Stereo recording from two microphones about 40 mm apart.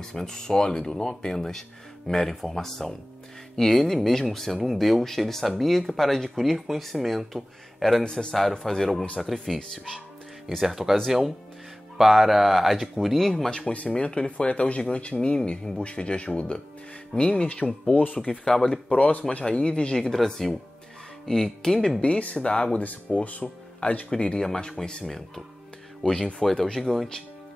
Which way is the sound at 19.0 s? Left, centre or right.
Left.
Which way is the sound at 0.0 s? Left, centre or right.
Centre.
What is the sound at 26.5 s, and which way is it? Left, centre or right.
Speech, centre.